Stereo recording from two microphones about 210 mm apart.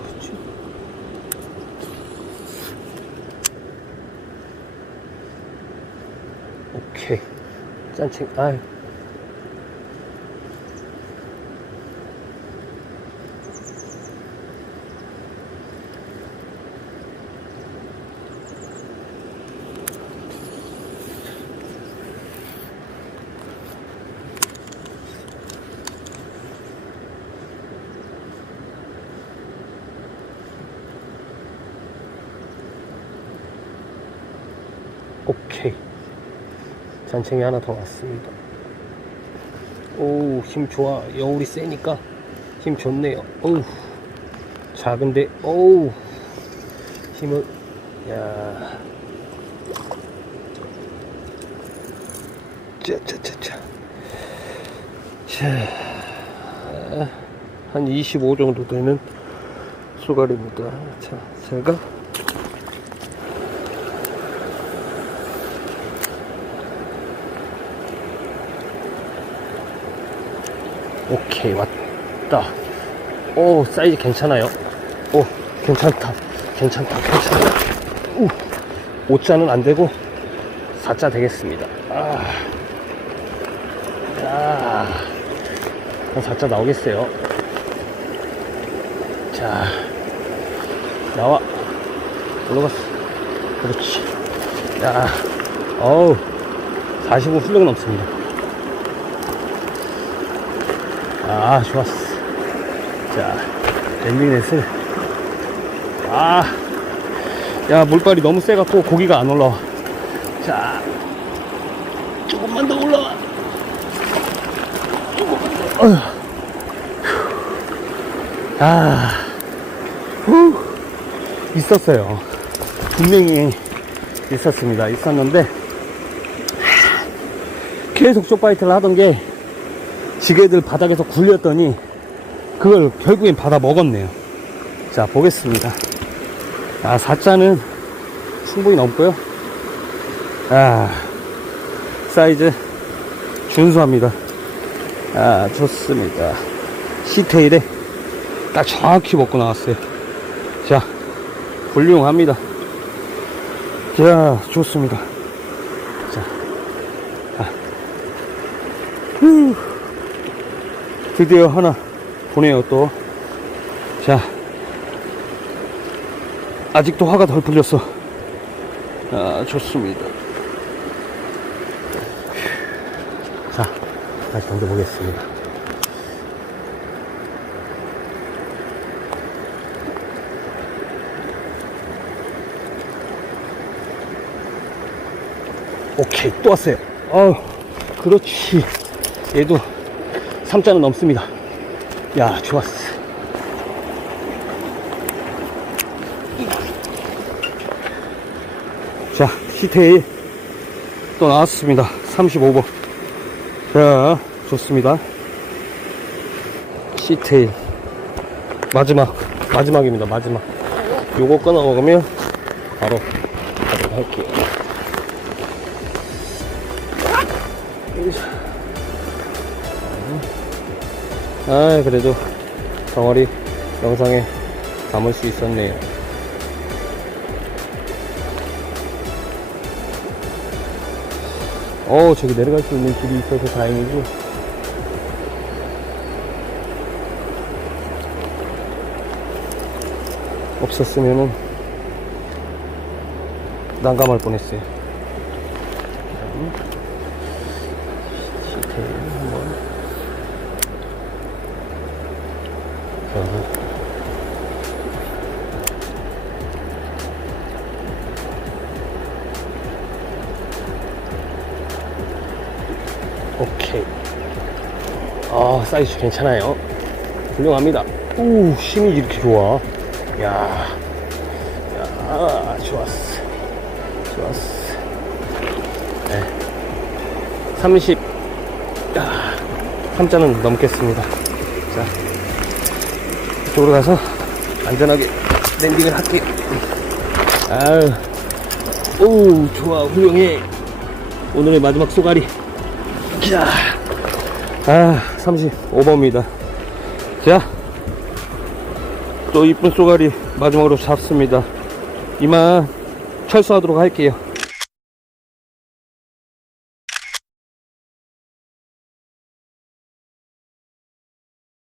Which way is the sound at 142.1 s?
10° left (ahead or behind).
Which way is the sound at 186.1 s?
Centre (ahead or behind).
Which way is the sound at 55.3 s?
Centre (ahead or behind).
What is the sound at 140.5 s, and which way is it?
Speech, 10° left (ahead or behind).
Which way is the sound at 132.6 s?
20° right (ahead or behind).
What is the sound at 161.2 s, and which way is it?
Speech, 10° left (ahead or behind).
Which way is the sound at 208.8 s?
Centre (ahead or behind).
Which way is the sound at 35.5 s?
5° right (ahead or behind).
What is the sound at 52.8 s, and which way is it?
Speech, centre (ahead or behind).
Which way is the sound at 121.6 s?
10° right (ahead or behind).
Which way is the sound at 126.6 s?
15° left (ahead or behind).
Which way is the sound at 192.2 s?
Centre (ahead or behind).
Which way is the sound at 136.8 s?
10° left (ahead or behind).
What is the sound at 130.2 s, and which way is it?
Speech, 15° left (ahead or behind).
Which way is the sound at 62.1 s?
10° right (ahead or behind).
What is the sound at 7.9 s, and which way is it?
Speech, centre (ahead or behind).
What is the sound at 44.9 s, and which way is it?
Speech, centre (ahead or behind).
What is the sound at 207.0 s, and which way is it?
Speech, 15° left (ahead or behind).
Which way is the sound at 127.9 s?
10° left (ahead or behind).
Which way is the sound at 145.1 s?
15° left (ahead or behind).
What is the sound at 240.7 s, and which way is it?
Speech, 15° left (ahead or behind).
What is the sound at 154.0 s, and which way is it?
Speech, 5° left (ahead or behind).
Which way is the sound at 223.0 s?
10° left (ahead or behind).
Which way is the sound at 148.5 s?
Centre (ahead or behind).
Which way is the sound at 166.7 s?
5° left (ahead or behind).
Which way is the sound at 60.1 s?
10° left (ahead or behind).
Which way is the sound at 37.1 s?
Centre (ahead or behind).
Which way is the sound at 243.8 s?
10° left (ahead or behind).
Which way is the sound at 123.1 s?
15° left (ahead or behind).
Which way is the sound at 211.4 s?
5° left (ahead or behind).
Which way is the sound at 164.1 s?
5° left (ahead or behind).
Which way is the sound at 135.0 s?
10° left (ahead or behind).